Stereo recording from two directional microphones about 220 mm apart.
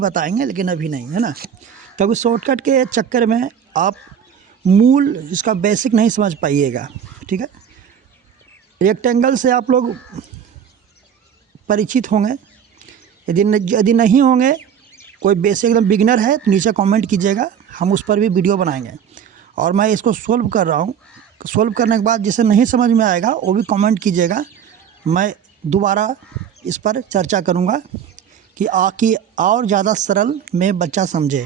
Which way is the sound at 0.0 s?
35° right (ahead or behind).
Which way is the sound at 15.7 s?
35° right (ahead or behind).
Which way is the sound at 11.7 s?
35° right (ahead or behind).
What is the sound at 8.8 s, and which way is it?
Speech, 35° right (ahead or behind).